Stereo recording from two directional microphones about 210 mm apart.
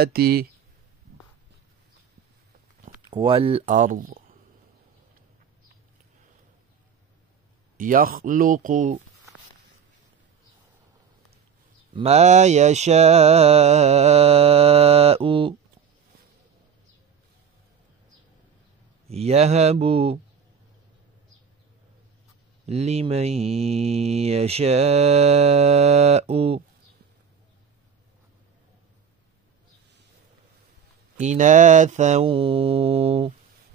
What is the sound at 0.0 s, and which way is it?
Speech, 50° right (ahead or behind).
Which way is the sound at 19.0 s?
30° right (ahead or behind).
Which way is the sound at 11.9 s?
30° right (ahead or behind).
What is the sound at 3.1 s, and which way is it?
Speech, 25° right (ahead or behind).